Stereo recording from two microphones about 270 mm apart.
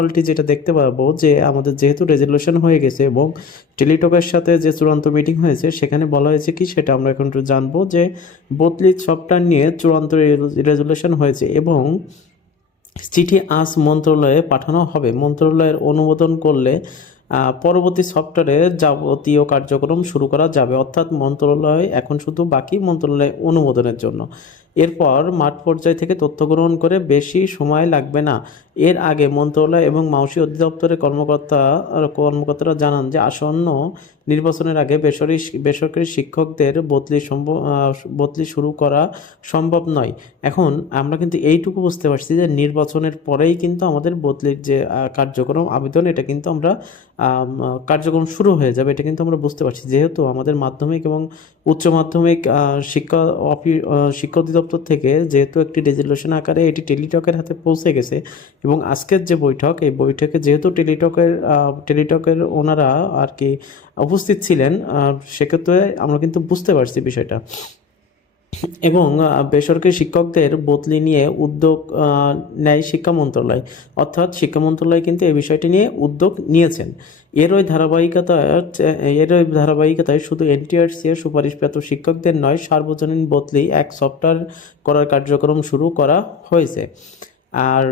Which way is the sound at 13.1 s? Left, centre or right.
Left.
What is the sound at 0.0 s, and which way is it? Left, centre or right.
Speech, left.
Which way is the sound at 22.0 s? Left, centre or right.
Left.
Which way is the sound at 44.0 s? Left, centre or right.
Left.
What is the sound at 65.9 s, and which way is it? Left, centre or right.
Speech, left.